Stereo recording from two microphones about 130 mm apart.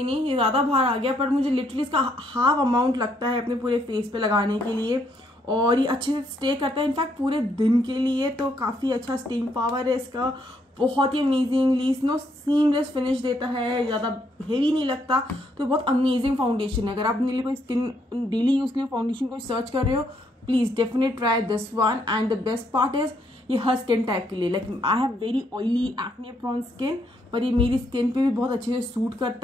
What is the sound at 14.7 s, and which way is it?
A woman's voice, 40° right (ahead or behind).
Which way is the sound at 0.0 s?
45° right (ahead or behind).